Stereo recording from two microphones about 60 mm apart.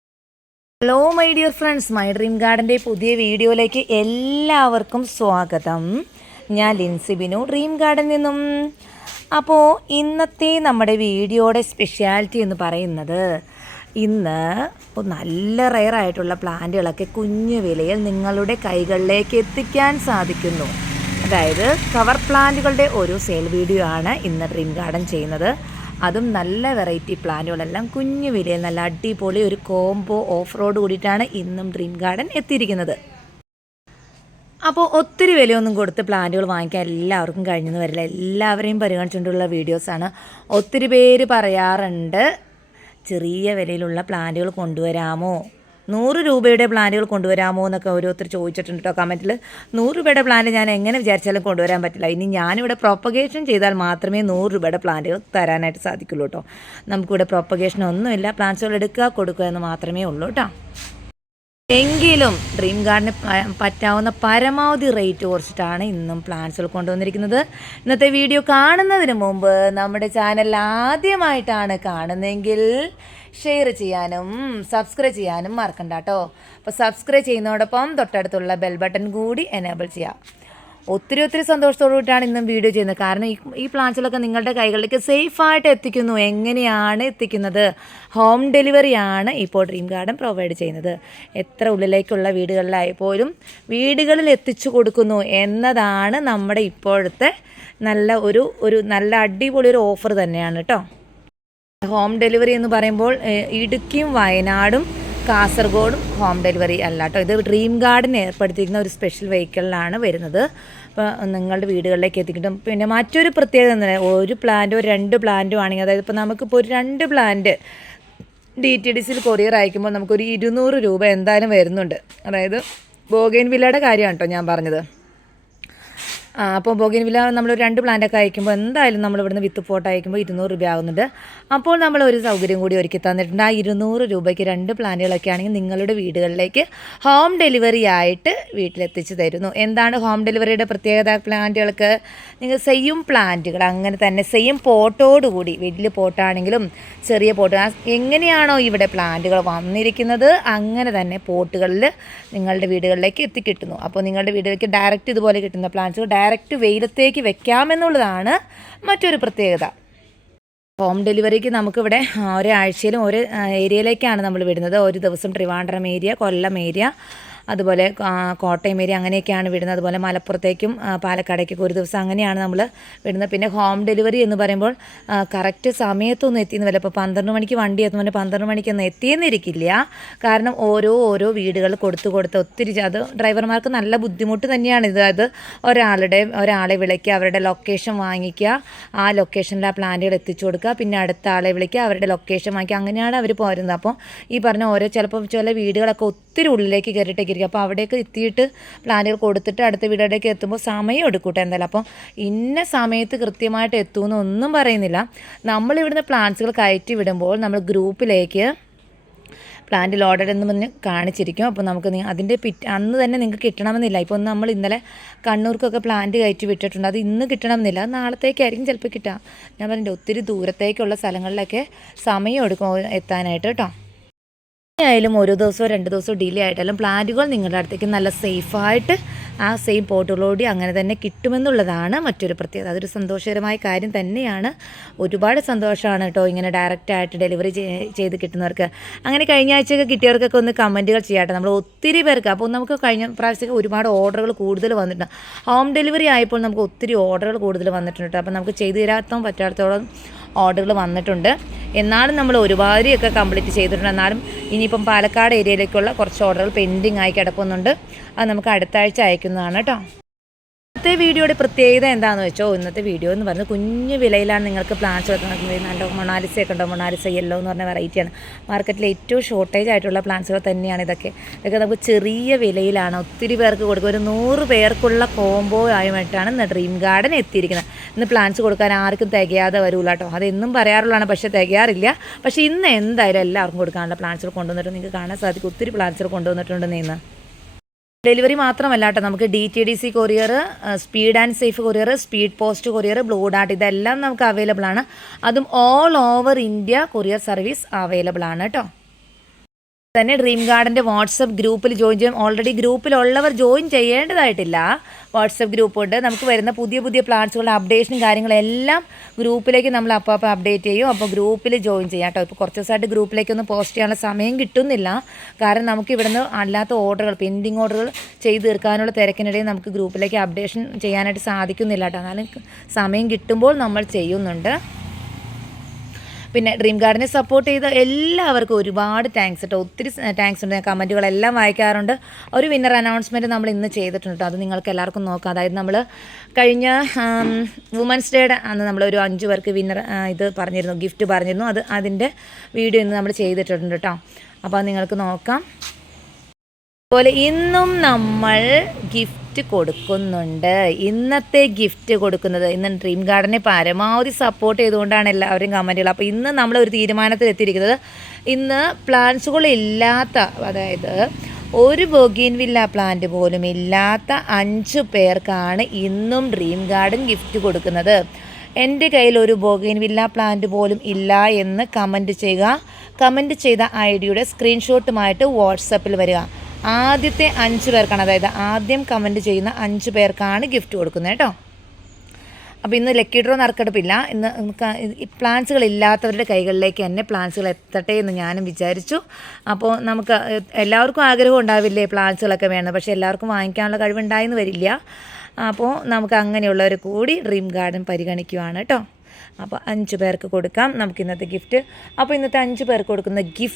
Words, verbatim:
Hello my dear friends, my dream ഗാർഡൻ്റെ പുതിയ വീഡിയോയിലേക്ക് എല്ലാവർക്കും സ്വാഗതം. ഞാൻ ലിൻസി ബിനു, ഡ്രീം ഗാർഡനിൽ നിന്നും. അപ്പോൾ ഇന്നത്തെ നമ്മുടെ വീഡിയോയുടെ സ്പെഷ്യാലിറ്റി എന്ന് പറയുന്നത്, ഇന്ന് നല്ല റെയറായിട്ടുള്ള പ്ലാന്റുകളൊക്കെ കുഞ്ഞു വിലയിൽ നിങ്ങളുടെ കൈകളിലേക്ക് എത്തിക്കാൻ സാധിക്കുന്നു. അതായത് കവർ പ്ലാന്റുകളുടെ ഒരു സെയിൽ വീഡിയോ ആണ് ഇന്ന് ഡ്രീം ഗാർഡൻ ചെയ്യുന്നത്. അതും നല്ല വെറൈറ്റി പ്ലാന്റുകളെല്ലാം കുഞ്ഞു വിലയിൽ നല്ല അടിപൊളി ഒരു കോംബോ ഓഫ് റോഡ് കൂടിയിട്ടാണ് ഇന്നും ഡ്രീം ഗാർഡൻ എത്തിയിരിക്കുന്നത്. അപ്പോൾ ഒത്തിരി വിലയൊന്നും കൊടുത്ത് പ്ലാന്റുകൾ വാങ്ങിക്കാൻ എല്ലാവർക്കും കഴിഞ്ഞെന്ന് വരില്ല. എല്ലാവരെയും പരിഗണിച്ചുകൊണ്ടുള്ള വീഡിയോസാണ്. ഒത്തിരി പേര് പറയാറുണ്ട്, ചെറിയ വിലയിലുള്ള പ്ലാന്റുകൾ കൊണ്ടുവരാമോ, നൂറ് രൂപയുടെ പ്ലാന്റുകൾ കൊണ്ടുവരാമോ എന്നൊക്കെ ഓരോരുത്തർ ചോദിച്ചിട്ടുണ്ട് കേട്ടോ കമൻറ്റിൽ. നൂറ് രൂപയുടെ പ്ലാന്റ് ഞാൻ എങ്ങനെ വിചാരിച്ചാലും കൊണ്ടുവരാൻ പറ്റില്ല. ഇനി ഞാനിവിടെ പ്രൊപ്പഗേഷൻ ചെയ്താൽ മാത്രമേ നൂറ് രൂപയുടെ പ്ലാന്റുകൾ തരാനായിട്ട് സാധിക്കുള്ളൂ കേട്ടോ. നമുക്കിവിടെ പ്രൊപ്പഗേഷൻ ഒന്നുമില്ല, പ്ലാന്റ്സുകൾ എടുക്കുക കൊടുക്കുക എന്ന് മാത്രമേ ഉള്ളൂ കേട്ടോ. എങ്കിലും ഡ്രീം ഗാർഡന് പറ്റാവുന്ന പരമാവധി റേറ്റ് കുറച്ചിട്ടാണ് ഇന്നും പ്ലാന്റ്സുകൾ കൊണ്ടുവന്നിരിക്കുന്നത്. ഇന്നത്തെ വീഡിയോ കാണുന്നതിന് മുമ്പ് നമ്മുടെ ചാനൽ ആദ്യമായിട്ടാണ് കാണുന്നതെങ്കിൽ ഷെയർ ചെയ്യാനും സബ്സ്ക്രൈബ് ചെയ്യാനും മറക്കണ്ട കേട്ടോ. അപ്പോൾ സബ്സ്ക്രൈബ് ചെയ്യുന്നതോടൊപ്പം തൊട്ടടുത്തുള്ള ബെൽ ബട്ടൺ കൂടി എനേബിൾ ചെയ്യാം. ഒത്തിരി ഒത്തിരി സന്തോഷത്തോടു കൂടിയിട്ടാണ് ഇന്നും വീഡിയോ ചെയ്യുന്നത്. കാരണം ഈ ഈ പ്ലാന്റ്സുകളൊക്കെ നിങ്ങളുടെ കൈകളിലേക്ക് സേഫായിട്ട് എത്തിക്കുന്നു. എങ്ങനെയാണ് എത്തിക്കുന്നത്? ഹോം ഡെലിവറിയാണ് ഇപ്പോൾ ഡ്രീം ഗാർഡൻ പ്രൊവൈഡ് ചെയ്യുന്നത്. എത്ര ഉള്ളിലേക്കുള്ള വീടുകളിലായി പോലും വീടുകളിൽ എത്തിച്ചു കൊടുക്കുന്നു എന്നതാണ് നമ്മുടെ ഇപ്പോഴത്തെ നല്ല ഒരു ഒരു നല്ല അടിപൊളി ഒരു ഓഫർ തന്നെയാണ് കേട്ടോ. ഹോം ഡെലിവറി എന്ന് പറയുമ്പോൾ ഇടുക്കിയും വയനാടും കാസർഗോഡും ഹോം ഡെലിവറി അല്ല കേട്ടോ. ഇത് ഡ്രീം ഗാർഡൻ ഏർപ്പെടുത്തിയിരിക്കുന്ന ഒരു സ്പെഷ്യൽ വെഹിക്കിളിലാണ് വരുന്നത്. അപ്പോൾ നിങ്ങളുടെ വീടുകളിലേക്ക് എത്തിക്കിട്ടും. പിന്നെ മറ്റൊരു പ്രത്യേകത എന്ന് പറയുന്നത്, ഒരു പ്ലാന്റോ രണ്ട് പ്ലാന്റോ ആണെങ്കിൽ, അതായത് ഇപ്പോൾ നമുക്കിപ്പോൾ ഒരു രണ്ട് പ്ലാന്റ് ഡി ടി ഡി സിയിൽ കൊറിയർ അയക്കുമ്പോൾ നമുക്കൊരു ഇരുന്നൂറ് രൂപ എന്തായാലും വരുന്നുണ്ട്. അതായത് ബോഗെയിൻവില്ലയുടെ കാര്യമാണ് കേട്ടോ ഞാൻ പറഞ്ഞത്. ആ അപ്പോൾ ബോഗെയിൻവില്ല നമ്മൾ രണ്ട് പ്ലാന്റൊക്കെ അയക്കുമ്പോൾ എന്തായാലും നമ്മൾ ഇവിടുന്ന് വിത്ത് ഫോട്ടോ അയക്കുമ്പോൾ ഇരുന്നൂറ് രൂപ ആകുന്നുണ്ട്. അപ്പോൾ നമ്മൾ ഒരു സൗകര്യം കൂടി ഒരുക്കി തന്നിട്ടുണ്ട്. ആ ഇരുന്നൂറ് രൂപയ്ക്ക് രണ്ട് പ്ലാന്റുകളൊക്കെ ആണെങ്കിൽ നിങ്ങളുടെ വീടുകളിലേക്ക് ഹോം ഡെലിവറി ആയിട്ട് വീട്ടിലെത്തിച്ച് തരുന്നു. എന്താണ് ഹോം ഡെലിവറിയുടെ പ്രത്യേകത? പ്ലാന്റുകൾക്ക് നിങ്ങൾ സെയിം പ്ലാന്റുകൾ അങ്ങനെ തന്നെ സെയിം പോട്ടോടുകൂടി, വലിയ പോട്ടാണെങ്കിലും ചെറിയ പോട്ട് എങ്ങനെയാണോ ഇവിടെ പ്ലാന്റുകൾ വന്നിരിക്കുന്നത് അങ്ങനെ തന്നെ പോട്ടുകളിൽ നിങ്ങളുടെ വീടുകളിലേക്ക് എത്തിക്കിട്ടുന്നു. അപ്പോൾ നിങ്ങളുടെ വീടുകളിലേക്ക് ഡയറക്റ്റ് ഇതുപോലെ കിട്ടുന്ന പ്ലാന്റ്സുകൾ ഡയറക്റ്റ് വെയിലത്തേക്ക് വെക്കാമെന്നുള്ളതാണ് മറ്റൊരു പ്രത്യേകത. ഹോം ഡെലിവറിക്ക് നമുക്കിവിടെ ഒരാഴ്ചയിലും ഒരു ഏരിയയിലേക്കാണ് നമ്മൾ വിടുന്നത്. ഒരു ദിവസം ട്രിവാൻഡ്രം ഏരിയ, കൊല്ലം ഏരിയ, അതുപോലെ കോട്ടയം ഏരിയ അങ്ങനെയൊക്കെയാണ് വിടുന്നത്. അതുപോലെ മലപ്പുറത്തേക്കും പാലക്കാടേക്കൊക്കെ ഒരു ദിവസം അങ്ങനെയാണ് നമ്മൾ വിടുന്നത്. പിന്നെ ഹോം ഡെലിവറി എന്ന് പറയുമ്പോൾ കറക്റ്റ് സമയത്തൊന്നും എത്തിയെന്ന് വരില്ല. ഇപ്പോൾ പന്ത്രണ്ട് മണിക്ക് വണ്ടി എത്തുമ്പോൾ പന്ത്രണ്ട് മണിക്കൊന്നും എത്തിയെന്നിരിക്കില്ല. കാരണം ഓരോ ഓരോ വീടുകൾ കൊടുത്ത് കൊടുത്ത് ഒത്തിരി അത് ഡ്രൈവർമാർക്ക് നല്ല ബുദ്ധിമുട്ട് തന്നെയാണ്. ഇത് അത് ഒരാളുടെ ഒരാളെ വിളിക്കുക, അവരുടെ ലൊക്കേഷൻ വാങ്ങിക്കുക, ആ ലൊക്കേഷനിൽ ആ പ്ലാന്റുകൾ എത്തിച്ചു കൊടുക്കുക, പിന്നെ അടുത്ത ആളെ വിളിക്കുക, അവരുടെ ലൊക്കേഷൻ വാങ്ങിക്കുക, അങ്ങനെയാണ് അവർ പോരുന്നത്. അപ്പോൾ ഈ പറഞ്ഞ ഓരോ ചിലപ്പോൾ ചില വീടുകളൊക്കെ ഒത്തിരി ഉള്ളിലേക്ക് കയറിയിട്ടേക്ക്. അപ്പോൾ അവിടേക്ക് എത്തിയിട്ട് പ്ലാന്റുകൾ കൊടുത്തിട്ട് അടുത്ത വീടിലേക്ക് എത്തുമ്പോൾ സമയം എടുക്കൂട്ടെ എന്തായാലും. അപ്പോൾ ഇന്ന സമയത്ത് കൃത്യമായിട്ട് എത്തുമെന്നൊന്നും പറയുന്നില്ല. നമ്മളിവിടുന്ന് പ്ലാന്റ്സുകൾ കയറ്റി വിടുമ്പോൾ നമ്മൾ ഗ്രൂപ്പിലേക്ക് പ്ലാന്റ് ലോഡഡ് എന്ന് പറഞ്ഞ് കാണിച്ചിരിക്കും. അപ്പോൾ നമുക്ക് അതിൻ്റെ പിറ്റ് അന്ന് തന്നെ നിങ്ങൾക്ക് കിട്ടണമെന്നില്ല. ഇപ്പോൾ ഒന്ന് നമ്മൾ ഇന്നലെ കണ്ണൂർക്കൊക്കെ പ്ലാന്റ് കയറ്റി വിട്ടിട്ടുണ്ട്. അത് ഇന്ന് കിട്ടണമെന്നില്ല, അത് നാളത്തേക്കായിരിക്കും ചിലപ്പോൾ കിട്ടുക. ഞാൻ പറഞ്ഞിട്ട് ഒത്തിരി ദൂരത്തേക്കുള്ള സ്ഥലങ്ങളിലൊക്കെ സമയം എടുക്കും എത്താനായിട്ട് കേട്ടോ. ആയാലും ഓരോ ദിവസമോ രണ്ട് ദിവസമോ ഡിലേ ആയിട്ടാലും പ്ലാന്റുകൾ നിങ്ങളുടെ അടുത്തേക്ക് നല്ല സേഫായിട്ട് ആ സെയിം പോട്ടുകളോടി അങ്ങനെ തന്നെ കിട്ടുമെന്നുള്ളതാണ് മറ്റൊരു പ്രത്യേകത. അതൊരു സന്തോഷകരമായ കാര്യം തന്നെയാണ്. ഒരുപാട് സന്തോഷമാണ് കേട്ടോ ഇങ്ങനെ ഡയറക്റ്റായിട്ട് ഡെലിവറി ചെയ്ത് കിട്ടുന്നവർക്ക്. അങ്ങനെ കഴിഞ്ഞ ആഴ്ചയൊക്കെ കിട്ടിയവർക്കൊക്കെ ഒന്ന് കമൻറ്റുകൾ ചെയ്യാട്ടെ. നമ്മൾ ഒത്തിരി പേർക്ക് അപ്പോൾ നമുക്ക് കഴിഞ്ഞ പ്രാവശ്യമൊക്കെ ഒരുപാട് ഓർഡറുകൾ കൂടുതൽ വന്നിട്ടുണ്ട്. ഹോം ഡെലിവറി ആയപ്പോൾ നമുക്ക് ഒത്തിരി ഓർഡറുകൾ കൂടുതൽ വന്നിട്ടുണ്ട്. അപ്പോൾ നമുക്ക് ചെയ്തു തരാത്തതും പറ്റാത്തത്തോളം ഓർഡറുകൾ വന്നിട്ടുണ്ട്. എന്നാലും നമ്മൾ ഒരുപാടൊക്കെ കംപ്ലീറ്റ് ചെയ്തിട്ടുണ്ട്. എന്നാലും ഇനിയിപ്പം പാലക്കാട് ഏരിയയിലേക്കുള്ള കുറച്ച് ഓർഡറുകൾ പെൻഡിങ് ആയി കിടക്കുന്നുണ്ട്. അത് നമുക്ക് അടുത്ത ആഴ്ച അയക്കുന്നതാണ് കേട്ടോ. ഇന്നത്തെ വീഡിയോയുടെ പ്രത്യേകത എന്താണെന്ന് വെച്ചോ, ഇന്നത്തെ വീഡിയോ എന്ന് പറഞ്ഞാൽ കുഞ്ഞു വിലയിലാണ് നിങ്ങൾക്ക് പ്ലാന്റ്സ് വെക്കുന്നത്. നല്ല മൊണാലിസയൊക്കെ ഉണ്ടോ, മൊണാലിസ യെല്ലോ എന്ന് പറഞ്ഞ വെറൈറ്റിയാണ്. മാർക്കറ്റിൽ ഏറ്റവും ഷോർട്ടേജ് ആയിട്ടുള്ള പ്ലാന്റ്സുകൾ തന്നെയാണ് ഇതൊക്കെ. ഇതൊക്കെ നമുക്ക് ചെറിയ വിലയിലാണ് ഒത്തിരി പേർക്ക് കൊടുക്കുക. ഒരു നൂറ് പേർക്കുള്ള കോംബോ ആയിട്ടാണ് ഇന്ന് ഡ്രീം ഗാർഡൻ എത്തിയിരിക്കുന്നത്. ഇന്ന് പ്ലാന്റ്സ് കൊടുക്കാൻ ആർക്കും തികയാതെ വരില്ല കേട്ടോ. അതെന്നും പറയാറുള്ളതാണ്, പക്ഷേ തികയാറില്ല. പക്ഷേ ഇന്ന് എന്തായാലും എല്ലാവർക്കും കൊടുക്കാനുള്ള പ്ലാന്റ്സുകൾ കൊണ്ടുവന്നിട്ടുണ്ട്. നിങ്ങൾക്ക് കാണാൻ സാധിക്കും ഒത്തിരി പ്ലാന്റ്സുകൾ കൊണ്ടുവന്നിട്ടുണ്ടെന്ന്. ഇന്ന് ഡെലിവറി മാത്രമല്ല കേട്ടോ, നമുക്ക് D T D C courier, speed and safe courier, speed post courier, blue Dart ഇതെല്ലാം നമുക്ക് അവൈലബിൾ ആണ്. അതും all over India courier service available ആണ് കേട്ടോ. തന്നെ ഡ്രീം ഗാർഡൻ്റെ വാട്സപ്പ് ഗ്രൂപ്പിൽ ജോയിൻ ചെയ്യും. Already ഗ്രൂപ്പിലുള്ളവർ join ചെയ്യേണ്ടതായിട്ടില്ല. വാട്സപ്പ് ഗ്രൂപ്പുണ്ട്. നമുക്ക് വരുന്ന പുതിയ പുതിയ പ്ലാന്റ്സുകളുടെ അപ്ഡേഷനും കാര്യങ്ങളെല്ലാം ഗ്രൂപ്പിലേക്ക് നമ്മൾ അപ്പോൾ അപ്പോൾ അപ്ഡേറ്റ് ചെയ്യും. അപ്പോൾ ഗ്രൂപ്പിൽ ജോയിൻ ചെയ്യാം കേട്ടോ. ഇപ്പോൾ കുറച്ച് ദിവസമായിട്ട് ഗ്രൂപ്പിലേക്കൊന്നും പോസ്റ്റ് ചെയ്യാനുള്ള സമയം കിട്ടുന്നില്ല. കാരണം നമുക്ക് ഇവിടുന്ന് അല്ലാത്ത ഓർഡറുകൾ, പെൻഡിങ് ഓർഡറുകൾ ചെയ്ത് തീർക്കാനുള്ള തിരക്കിനിടയിൽ നമുക്ക് ഗ്രൂപ്പിലേക്ക് അപ്ഡേഷൻ ചെയ്യാനായിട്ട് സാധിക്കുന്നില്ല കേട്ടോ. എന്നാലും സമയം കിട്ടുമ്പോൾ നമ്മൾ ചെയ്യുന്നുണ്ട്. പിന്നെ ഡ്രീം ഗാർഡനെ സപ്പോർട്ട് ചെയ്ത എല്ലാവർക്കും ഒരുപാട് താങ്ക്സ് കേട്ടോ. ഒത്തിരി താങ്ക്സ് ഉണ്ട്. ഞാൻ കമൻറ്റുകളെല്ലാം വായിക്കാറുണ്ട്. ഒരു വിന്നർ അനൗൺസ്മെൻറ്റ് നമ്മൾ ഇന്ന് ചെയ്തിട്ടുണ്ട്. അത് നിങ്ങൾക്ക് എല്ലാവർക്കും നോക്കാം. അതായത് നമ്മൾ കഴിഞ്ഞ വുമൻസ് ഡേയുടെ അന്ന് നമ്മളൊരു അഞ്ച് പേർക്ക് വിന്നർ ഇത് പറഞ്ഞിരുന്നു, ഗിഫ്റ്റ് പറഞ്ഞിരുന്നു. അത് അതിൻ്റെ വീഡിയോ ഇന്ന് നമ്മൾ ചെയ്തിട്ടുണ്ട് കേട്ടോ. അപ്പോൾ അത് നിങ്ങൾക്ക് നോക്കാം. അതുപോലെ ഇന്നും നമ്മൾ ഗിഫ്റ്റ് കൊടുക്കുന്നുണ്ട്. ഇന്നത്തെ ഗിഫ്റ്റ് കൊടുക്കുന്നത് ഇന്ന് ഡ്രീം ഗാർഡനെ പരമാവധി സപ്പോർട്ട് ചെയ്തുകൊണ്ടാണ് എല്ലാവരും കമൻറ്റുകൾ. അപ്പോൾ ഇന്ന് നമ്മൾ ഒരു തീരുമാനത്തിൽ എത്തിയിരിക്കുന്നത്, ഇന്ന് പ്ലാന്റ്സുകളില്ലാത്ത, അതായത് ഒരു ബൊഗീൻവില്ല പ്ലാന്റ് പോലും ഇല്ലാത്ത അഞ്ച് പേർക്കാണ് ഇന്നും ഡ്രീം ഗാർഡൻ ഗിഫ്റ്റ് കൊടുക്കുന്നത്. എൻ്റെ കയ്യിൽ ഒരു ബൊഗീൻവില്ല പ്ലാന്റ് പോലും ഇല്ല എന്ന് കമൻറ്റ് ചെയ്യുക. കമൻറ്റ് ചെയ്ത ഐ ഡിയുടെ സ്ക്രീൻഷോട്ടുമായിട്ട് വാട്സപ്പിൽ വരിക. ആദ്യത്തെ അഞ്ച് പേർക്കാണ്, അതായത് ആദ്യം കമൻറ്റ് ചെയ്യുന്ന അഞ്ച് പേർക്കാണ് ഗിഫ്റ്റ് കൊടുക്കുന്നത് കേട്ടോ. അപ്പോൾ ഇന്ന് ലക്കി ഡ്രോ നറുക്കെടുപ്പില്ല. ഇന്ന് ഈ പ്ലാന്റ്സുകളില്ലാത്തവരുടെ കൈകളിലേക്ക് തന്നെ പ്ലാന്റ്സുകൾ എത്തട്ടെ എന്ന് ഞാനും വിചാരിച്ചു. അപ്പോൾ നമുക്ക് എല്ലാവർക്കും ആഗ്രഹം ഉണ്ടാവില്ലേ പ്ലാന്റ്സുകളൊക്കെ വേണം, പക്ഷേ എല്ലാവർക്കും വാങ്ങിക്കാനുള്ള കഴിവുണ്ടായെന്ന് വരില്ല. അപ്പോൾ നമുക്ക് അങ്ങനെയുള്ളവർ കൂടി ഡ്രീം ഗാർഡൻ പരിഗണിക്കുകയാണ് കേട്ടോ. അപ്പോൾ അഞ്ച് പേർക്ക് കൊടുക്കാം നമുക്ക് ഇന്നത്തെ ഗിഫ്റ്റ്. അപ്പോൾ ഇന്നത്തെ അഞ്ച് പേർക്ക് കൊടുക്കുന്ന ഗിഫ്റ്റ്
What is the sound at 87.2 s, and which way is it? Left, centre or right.
A woman's voice, centre.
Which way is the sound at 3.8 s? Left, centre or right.
Centre.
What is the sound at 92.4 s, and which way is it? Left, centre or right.
A woman's voice, centre.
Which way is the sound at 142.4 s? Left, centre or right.
Centre.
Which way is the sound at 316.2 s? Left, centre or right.
Left.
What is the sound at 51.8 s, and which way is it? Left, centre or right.
Speech, left.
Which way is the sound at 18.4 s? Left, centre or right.
Centre.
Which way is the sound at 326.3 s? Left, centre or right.
Centre.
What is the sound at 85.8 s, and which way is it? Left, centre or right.
A woman's voice, centre.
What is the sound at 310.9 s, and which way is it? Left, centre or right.
Speech, left.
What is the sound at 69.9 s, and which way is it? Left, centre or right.
Speech, centre.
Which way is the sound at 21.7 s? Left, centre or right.
Centre.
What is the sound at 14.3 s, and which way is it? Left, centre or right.
A woman's voice, centre.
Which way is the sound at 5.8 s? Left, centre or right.
Left.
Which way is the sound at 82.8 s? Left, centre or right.
Left.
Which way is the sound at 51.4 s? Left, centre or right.
Centre.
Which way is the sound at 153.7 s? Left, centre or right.
Left.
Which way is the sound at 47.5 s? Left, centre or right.
Centre.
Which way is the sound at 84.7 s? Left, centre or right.
Centre.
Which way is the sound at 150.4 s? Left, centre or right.
Centre.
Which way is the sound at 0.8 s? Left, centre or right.
Left.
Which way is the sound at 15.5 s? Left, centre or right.
Centre.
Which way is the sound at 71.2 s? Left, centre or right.
Centre.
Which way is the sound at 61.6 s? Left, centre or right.
Centre.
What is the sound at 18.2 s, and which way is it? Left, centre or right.
Speech, centre.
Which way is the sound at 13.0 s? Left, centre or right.
Left.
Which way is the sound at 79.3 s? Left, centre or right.
Left.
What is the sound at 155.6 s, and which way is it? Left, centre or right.
A woman's voice, centre.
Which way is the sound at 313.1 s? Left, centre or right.
Centre.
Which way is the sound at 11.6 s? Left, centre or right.
Left.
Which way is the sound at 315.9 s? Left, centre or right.
Centre.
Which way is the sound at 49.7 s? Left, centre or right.
Centre.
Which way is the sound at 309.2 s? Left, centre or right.
Centre.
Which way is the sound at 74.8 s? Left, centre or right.
Centre.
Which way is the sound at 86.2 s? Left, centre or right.
Centre.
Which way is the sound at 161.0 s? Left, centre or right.
Centre.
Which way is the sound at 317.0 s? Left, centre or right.
Centre.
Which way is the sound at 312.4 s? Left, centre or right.
Left.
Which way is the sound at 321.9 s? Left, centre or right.
Centre.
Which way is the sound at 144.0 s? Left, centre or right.
Left.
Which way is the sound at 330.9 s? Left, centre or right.
Left.